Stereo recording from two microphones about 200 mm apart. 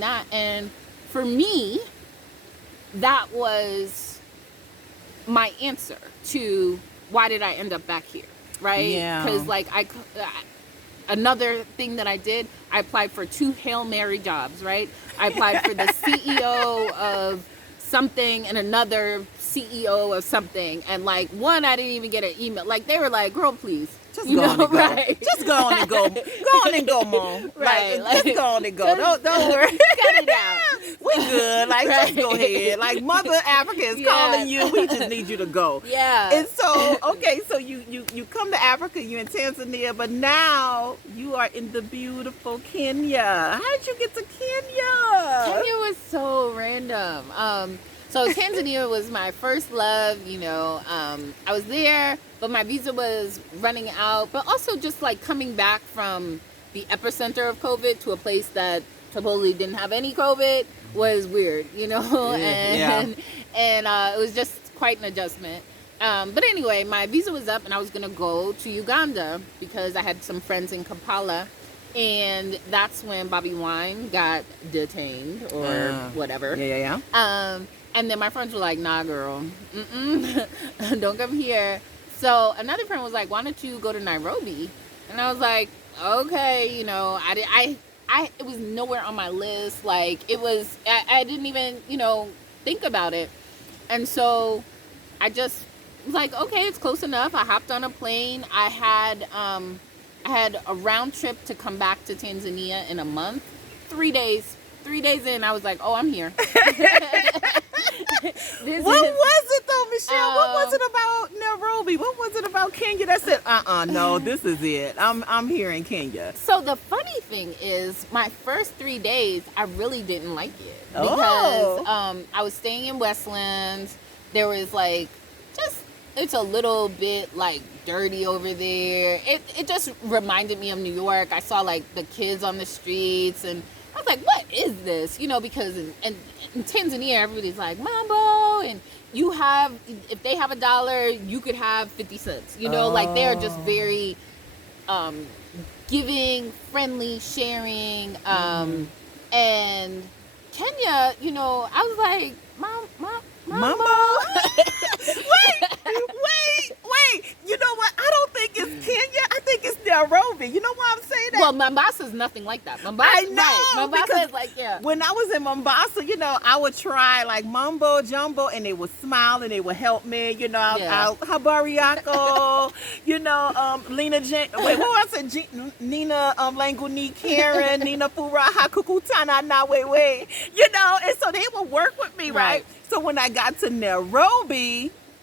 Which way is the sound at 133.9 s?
20° right (ahead or behind).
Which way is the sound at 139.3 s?
15° right (ahead or behind).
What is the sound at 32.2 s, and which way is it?
Speech, 10° left (ahead or behind).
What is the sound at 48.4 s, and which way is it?
A woman's voice, 20° right (ahead or behind).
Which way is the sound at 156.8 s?
10° left (ahead or behind).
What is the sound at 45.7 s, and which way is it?
Speech, 15° right (ahead or behind).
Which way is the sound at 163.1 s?
15° left (ahead or behind).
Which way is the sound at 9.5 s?
15° right (ahead or behind).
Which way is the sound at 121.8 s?
20° right (ahead or behind).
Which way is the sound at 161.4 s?
15° right (ahead or behind).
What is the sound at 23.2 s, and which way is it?
Speech, 15° right (ahead or behind).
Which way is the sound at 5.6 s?
15° right (ahead or behind).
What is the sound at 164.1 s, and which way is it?
Speech, 15° right (ahead or behind).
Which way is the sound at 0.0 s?
20° right (ahead or behind).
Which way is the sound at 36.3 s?
15° left (ahead or behind).